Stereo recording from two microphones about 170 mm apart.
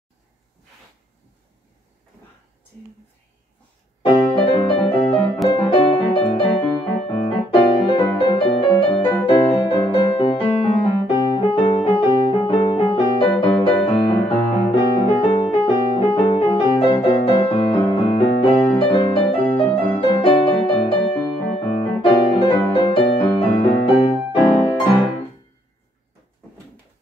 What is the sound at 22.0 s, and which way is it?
Music, 30° left (ahead or behind).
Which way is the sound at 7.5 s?
30° left (ahead or behind).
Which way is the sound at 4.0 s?
25° left (ahead or behind).